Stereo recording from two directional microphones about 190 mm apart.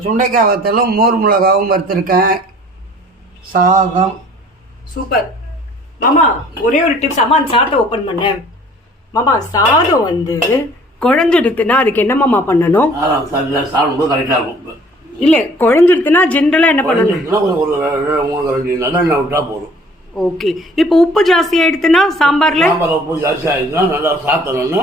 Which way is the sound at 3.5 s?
40° right (ahead or behind).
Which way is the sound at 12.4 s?
10° left (ahead or behind).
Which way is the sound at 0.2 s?
50° right (ahead or behind).